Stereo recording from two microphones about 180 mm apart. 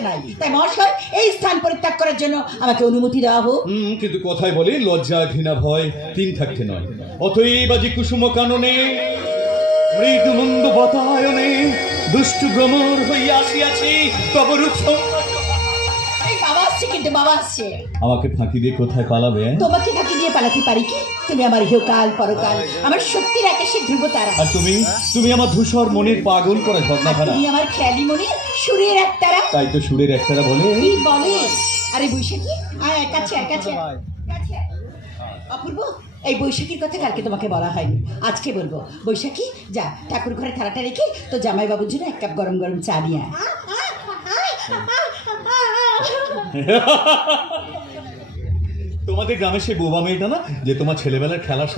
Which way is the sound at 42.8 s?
45° left (ahead or behind).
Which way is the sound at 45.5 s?
45° left (ahead or behind).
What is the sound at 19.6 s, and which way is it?
Speech, 40° left (ahead or behind).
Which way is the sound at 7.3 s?
50° left (ahead or behind).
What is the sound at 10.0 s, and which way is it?
Music, 50° left (ahead or behind).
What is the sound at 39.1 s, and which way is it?
A man's voice, 45° left (ahead or behind).